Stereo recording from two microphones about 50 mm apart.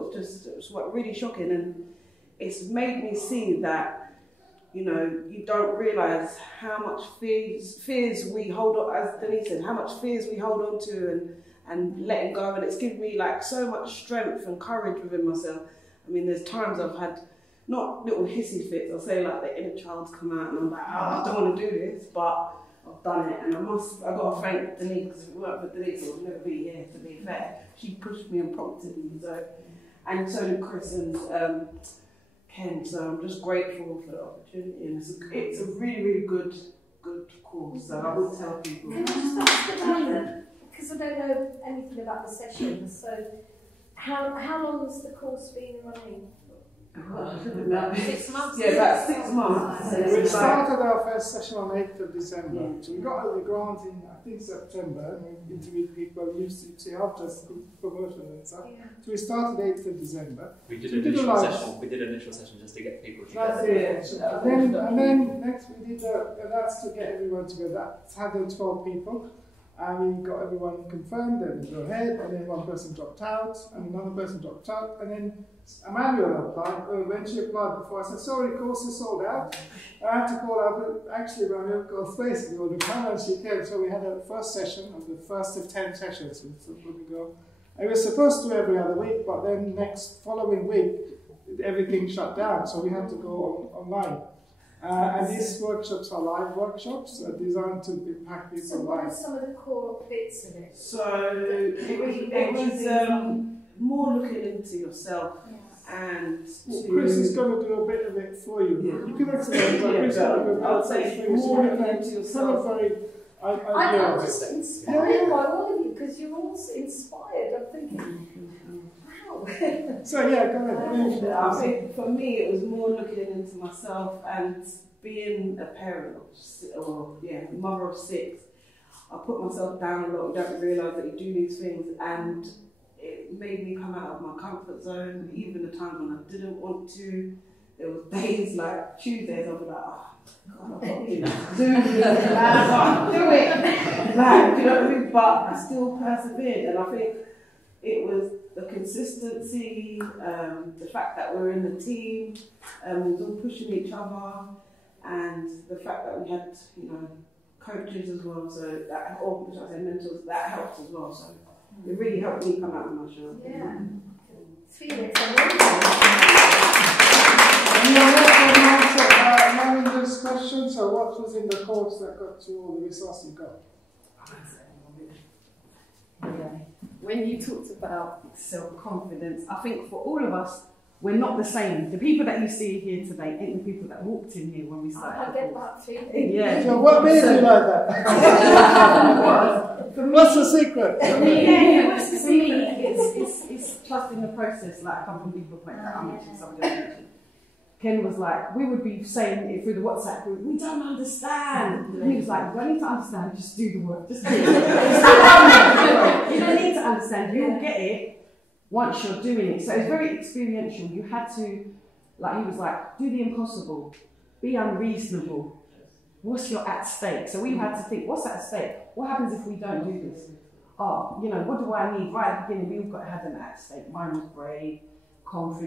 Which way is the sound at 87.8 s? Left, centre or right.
Centre.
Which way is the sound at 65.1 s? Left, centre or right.
Centre.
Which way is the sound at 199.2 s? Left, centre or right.
Centre.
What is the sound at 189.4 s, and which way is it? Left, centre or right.
A woman's voice, centre.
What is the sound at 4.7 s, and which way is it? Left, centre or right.
Speech, centre.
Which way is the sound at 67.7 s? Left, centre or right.
Centre.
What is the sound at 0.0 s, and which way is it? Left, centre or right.
Speech, centre.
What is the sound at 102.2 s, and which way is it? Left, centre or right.
Speech, left.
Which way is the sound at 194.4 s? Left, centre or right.
Centre.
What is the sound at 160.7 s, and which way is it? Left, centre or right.
Speech, centre.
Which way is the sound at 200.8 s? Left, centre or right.
Left.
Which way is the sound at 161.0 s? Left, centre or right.
Left.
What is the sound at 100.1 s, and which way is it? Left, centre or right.
Speech, left.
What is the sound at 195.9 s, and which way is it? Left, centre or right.
Speech, centre.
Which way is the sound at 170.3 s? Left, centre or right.
Centre.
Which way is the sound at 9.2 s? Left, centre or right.
Centre.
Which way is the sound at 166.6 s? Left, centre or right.
Centre.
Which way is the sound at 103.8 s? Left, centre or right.
Left.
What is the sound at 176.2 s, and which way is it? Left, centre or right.
A man's voice, left.